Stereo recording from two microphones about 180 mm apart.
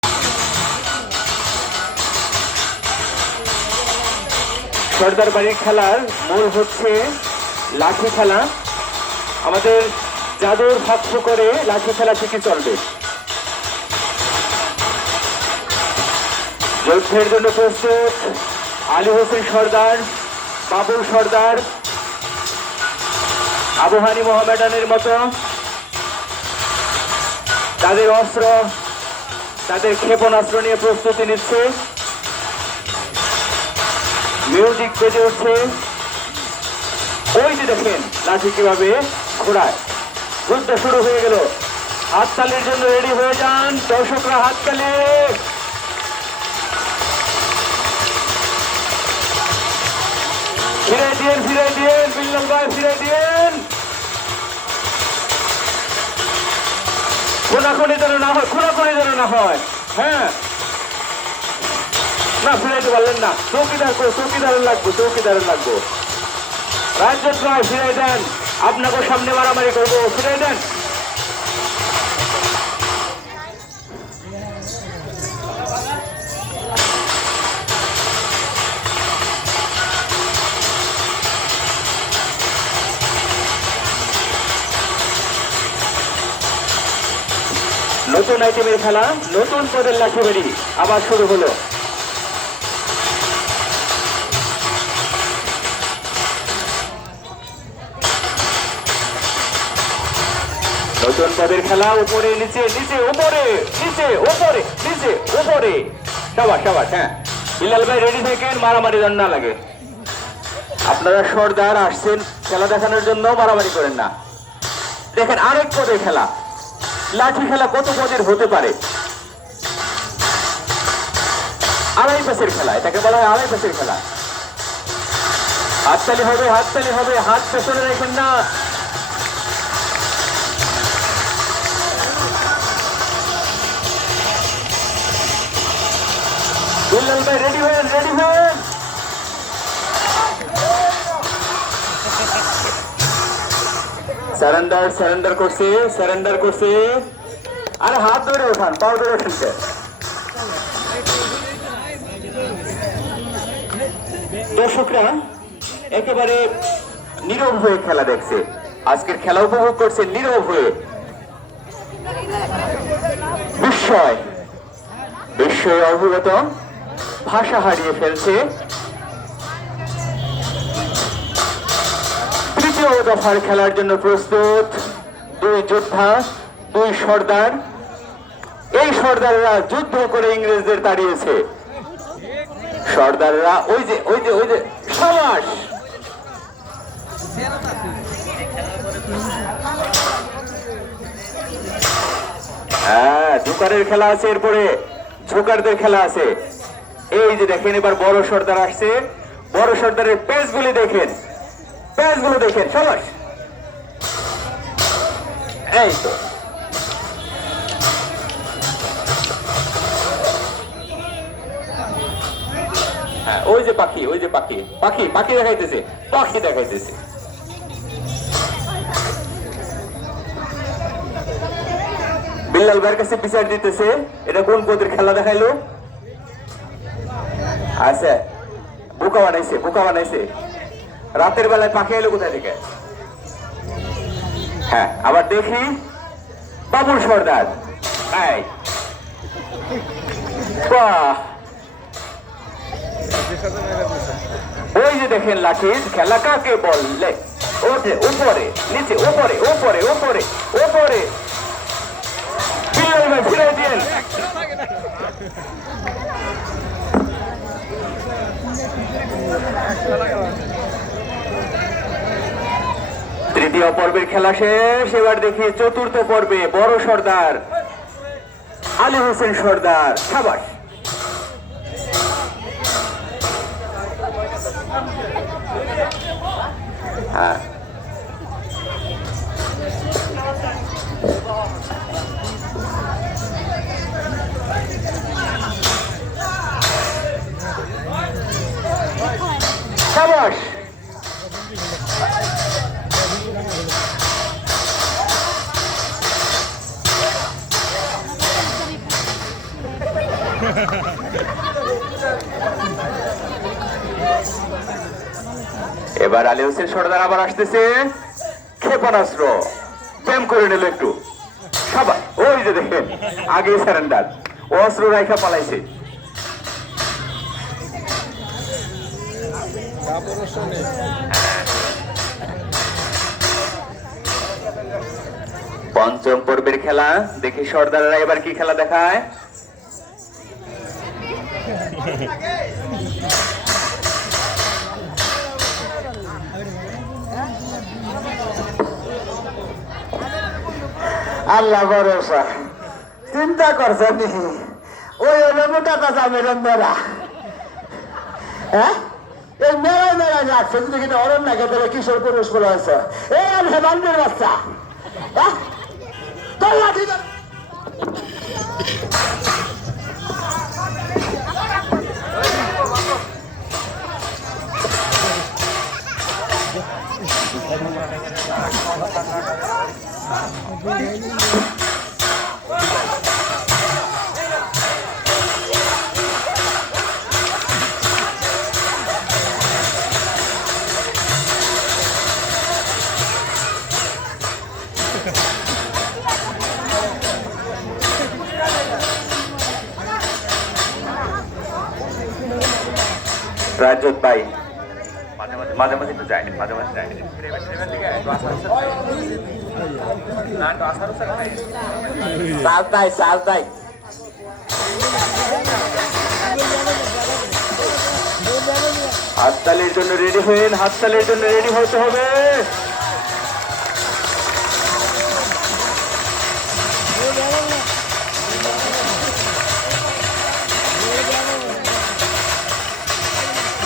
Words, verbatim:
সর্দার বাড়ি খেলার মূল হচ্ছে লাঠি খেলা। আমাদের জাদুর হাত করে লাঠি খেলা থেকে চলবে। যুদ্ধের জন্য প্রস্তুত আলী হোসেন সর্দার, বাবুল সর্দার, আবুহানি মোহামেডানের মতো তাদের অস্ত্র, তাদের ক্ষেপণাস্ত্র নিয়ে প্রস্তুতি নিচ্ছে। মিউজিক বেজে উঠছে। ওই যে দেখেন লাঠি কিভাবে ঘোরায়। যুদ্ধ শুরু হয়ে গেল। হাততালির জন্য রেডি হয়ে যান দর্শকরা, হাততালি। ফিরে দিয়েন, ফিরে দিয়েন বিল্লাল ভাই, ফিরে দিয়েন। খুনাখুনি যেন না হয়, খুনাখুনি যেন না হয়। হ্যাঁ না, ফিরাইতে পারলেন না। চৌকিদার চৌকিদারের লাগবো, চৌকিদারের লাগবো। রাজ্য ভাই ফিরাই দেন, আপনাকে সামনে মারামারি করবো, ফিরাই দেন। নতুন আইটেমের খেলা, নতুন পদের লাঠিবাড়ি আবার শুরু হলো। নতুন পদের খেলা, উপরে নিচে, নিচে উপরে, নিচে উপরে, নিচে উপরে। সবার সবার হ্যাঁ, বিল্লাল ভাই রেডি থাকেন, মারামারি যেন না লাগে। আপনারা সর্দার আসছেন খেলা দেখানোর জন্য, মারামারি করেন না। দেখেন আরেক পদের খেলা, লাঠি খেলা কত পদের হতে পারে। আড়াই পাশের খেলা, এটাকে বলা হয় আড়াই পাশের খেলা। হাততালি হবে, হাততালি হবে, হাত পেছনে রাখেন না। বিল্লাল ভাই রেডি হয়েন, রেডি হয়েন। সারেন্ডার, সারেন্ডার করছে, সারেন্ডার করছে। আরে হাত ধরে ওঠান, পাও ধরে ওঠেন। দর্শকরা একেবারে নীরব হয়ে খেলা দেখছে, আজকের খেলা উপভোগ করছে নীরব হয়ে। বিস্ময়, বিস্ময় অভিভূত, ভাষা হারিয়ে ফেলছে। তৃতীয় দফার খেলার জন্য প্রস্তুত দুই যোদ্ধা, দুই সর্দার। এই সর্দাররা যুদ্ধ করে ইংরেজদের তাড়িয়েছে। সর্দাররা ওই যে ওই যে ওই যে সাবাস। হ্যাঁ, জোকারের খেলা আছে, এরপরে ঝোকারদের খেলা আছে। এই যে দেখেন এবার বড় সর্দার আসছে, বড় সর্দারের পেজগুলি দেখেন, পেজগুলো দেখেন। সাবাস। এই তো হ্যাঁ, ওই যে পাখি, ওই যে পাখি, পাখি পাখি দেখাইতেছে, পাখি দেখাইতেছে। বিল্লাল ভাইয়ের কাছে বিচার দিতেছে এটা কোন পদের খেলা দেখাইলো। আচ্ছা বোকা বানাইছে বোকা বানাইছে রাতের বেলায় পাখি এলো কোথায় থেকে? হ্যাঁ আবার দেখি বাবুল সর্দার। ওই যে দেখেন লাঠির খেলা কাকে বললে? ওঠে উপরে নিচে উপরে উপরে উপরে উপরে ফিরে দিন। তৃতীয় পর্বের খেলা শেষ। এবার দেখি চতুর্থ পর্বে বড় সর্দার আলী হোসেন সর্দার। সাবাস। হ্যাঁ সাবাস। এবার আলী হোসেন সর্দার আবার আসতেছে। ক্ষেপণাস্ত্র জ্যাম করে নিল একটু। সাবাস। ওই যে দেখেন আগে সারেন্ডার, অস্ত্র রাখা পালাইছে। পঞ্চম পর্বের খেলা দেখি সর্দাররা এবার কি খেলা দেখায়। আল্লাহ ভরসা। চিন্তা করছেন ওই হলো মোটা তাজা মেরন মেরা। হ্যাঁ এই মেলায় মেলায় রাখছে কিন্তু কিন্তু অরণ না গেলে কিশোর পুরুষ বলে হয়েছে। এই আমি হেমান্তের বাচ্চা। হ্যাঁ তোর লাঠি রাজত ভাই মাঝে মাঝে মাঝে মাঝে একটু যায় মাঝে মাঝে যায় সালতাই সালতাই হাততালির জন্য রেডি হন। হাততালির জন্য রেডি হতে হবে।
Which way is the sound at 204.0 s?
20° left (ahead or behind).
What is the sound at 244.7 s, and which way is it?
Speech, 10° left (ahead or behind).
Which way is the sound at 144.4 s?
20° left (ahead or behind).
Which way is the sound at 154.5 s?
45° left (ahead or behind).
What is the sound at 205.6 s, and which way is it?
Speech, 25° left (ahead or behind).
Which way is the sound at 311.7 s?
5° left (ahead or behind).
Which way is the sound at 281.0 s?
20° left (ahead or behind).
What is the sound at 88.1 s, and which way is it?
A man's voice, 5° left (ahead or behind).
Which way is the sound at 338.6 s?
Centre (ahead or behind).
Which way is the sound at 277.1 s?
20° left (ahead or behind).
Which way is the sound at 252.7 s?
10° left (ahead or behind).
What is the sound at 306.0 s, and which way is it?
A man's voice, 5° right (ahead or behind).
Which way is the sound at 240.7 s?
10° left (ahead or behind).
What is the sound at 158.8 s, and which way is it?
A man's voice, 5° left (ahead or behind).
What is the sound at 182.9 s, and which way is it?
A man's voice, centre (ahead or behind).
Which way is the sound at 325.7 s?
Centre (ahead or behind).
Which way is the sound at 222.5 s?
20° left (ahead or behind).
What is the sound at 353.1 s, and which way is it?
A man's voice, 25° left (ahead or behind).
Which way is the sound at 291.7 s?
Centre (ahead or behind).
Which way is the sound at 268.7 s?
15° left (ahead or behind).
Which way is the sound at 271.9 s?
20° left (ahead or behind).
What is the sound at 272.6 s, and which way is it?
Music, 20° left (ahead or behind).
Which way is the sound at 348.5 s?
25° left (ahead or behind).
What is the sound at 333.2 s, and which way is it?
Music, 15° left (ahead or behind).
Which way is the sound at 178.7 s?
Centre (ahead or behind).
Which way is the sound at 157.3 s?
25° left (ahead or behind).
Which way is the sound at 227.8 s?
20° left (ahead or behind).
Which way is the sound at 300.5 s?
60° right (ahead or behind).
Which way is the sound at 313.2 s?
10° left (ahead or behind).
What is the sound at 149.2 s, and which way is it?
Music, 15° left (ahead or behind).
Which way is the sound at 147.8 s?
25° left (ahead or behind).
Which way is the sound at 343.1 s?
10° left (ahead or behind).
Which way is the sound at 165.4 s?
Centre (ahead or behind).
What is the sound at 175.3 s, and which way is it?
A man's voice, 5° left (ahead or behind).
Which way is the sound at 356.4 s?
30° left (ahead or behind).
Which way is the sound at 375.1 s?
10° left (ahead or behind).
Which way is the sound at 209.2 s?
25° left (ahead or behind).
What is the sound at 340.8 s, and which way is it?
A man's voice, centre (ahead or behind).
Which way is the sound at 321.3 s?
10° left (ahead or behind).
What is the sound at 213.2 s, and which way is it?
Speech, 25° left (ahead or behind).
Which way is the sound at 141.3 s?
10° left (ahead or behind).